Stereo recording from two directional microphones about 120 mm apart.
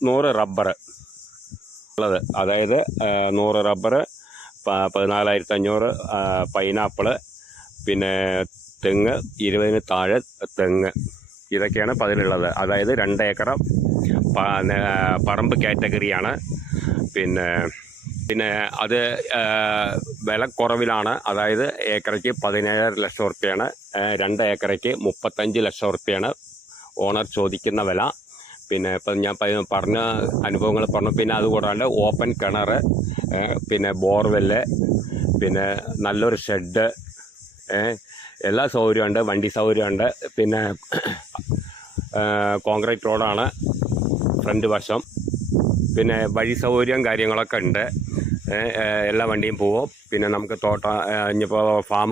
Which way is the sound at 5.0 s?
5° right (ahead or behind).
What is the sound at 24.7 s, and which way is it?
Speech, 20° right (ahead or behind).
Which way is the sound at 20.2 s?
10° left (ahead or behind).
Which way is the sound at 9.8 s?
Centre (ahead or behind).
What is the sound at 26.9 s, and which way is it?
Speech, 20° left (ahead or behind).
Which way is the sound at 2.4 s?
90° left.